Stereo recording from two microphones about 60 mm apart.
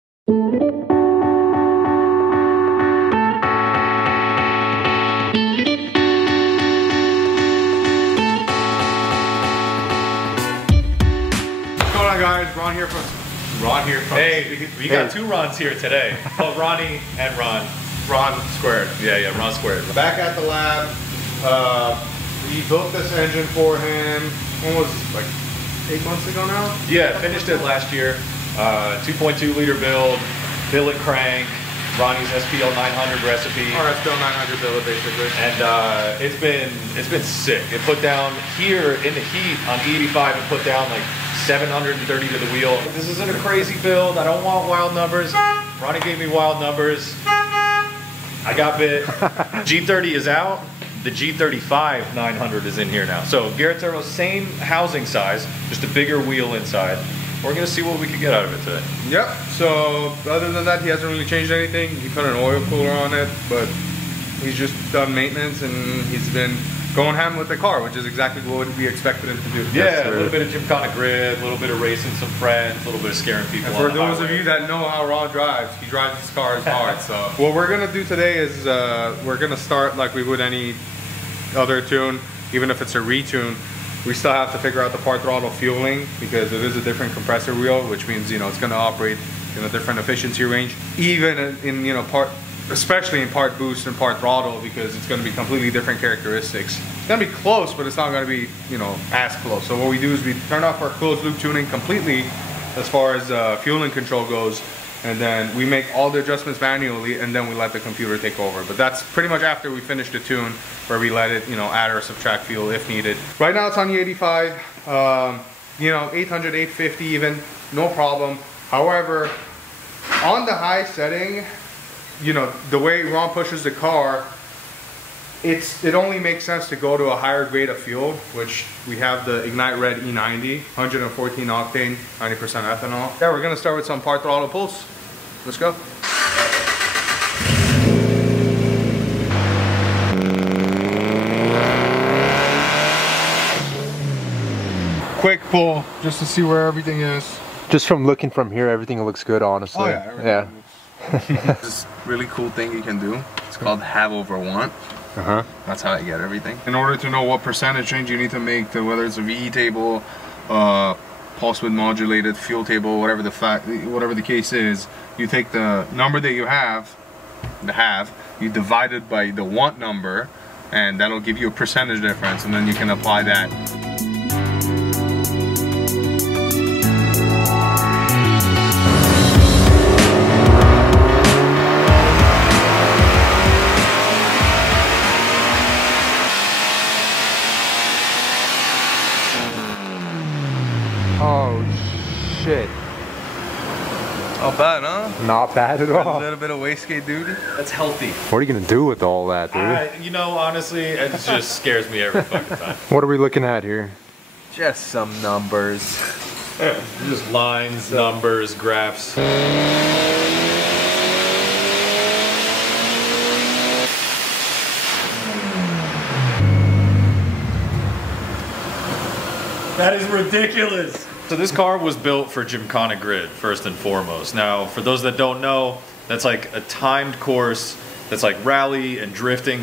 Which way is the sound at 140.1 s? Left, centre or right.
Centre.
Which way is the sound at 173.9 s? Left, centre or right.
Centre.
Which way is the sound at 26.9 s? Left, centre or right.
Centre.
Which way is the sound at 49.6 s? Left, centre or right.
Centre.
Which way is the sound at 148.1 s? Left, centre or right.
Centre.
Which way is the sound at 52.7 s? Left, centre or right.
Right.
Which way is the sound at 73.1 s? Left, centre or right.
Centre.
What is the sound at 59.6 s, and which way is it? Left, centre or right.
Speech, centre.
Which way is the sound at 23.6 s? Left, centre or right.
Left.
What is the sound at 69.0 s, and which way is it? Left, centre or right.
Speech, left.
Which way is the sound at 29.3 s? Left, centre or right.
Centre.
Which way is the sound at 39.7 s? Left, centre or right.
Centre.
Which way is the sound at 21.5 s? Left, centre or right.
Left.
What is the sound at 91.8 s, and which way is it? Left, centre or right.
Speech, left.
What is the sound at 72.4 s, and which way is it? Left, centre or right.
Speech, right.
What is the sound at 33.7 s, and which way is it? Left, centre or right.
Speech, centre.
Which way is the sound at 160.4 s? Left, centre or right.
Centre.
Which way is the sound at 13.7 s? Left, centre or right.
Centre.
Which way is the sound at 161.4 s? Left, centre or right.
Centre.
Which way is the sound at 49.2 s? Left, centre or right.
Right.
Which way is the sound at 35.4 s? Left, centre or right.
Centre.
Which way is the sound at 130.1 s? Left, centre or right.
Left.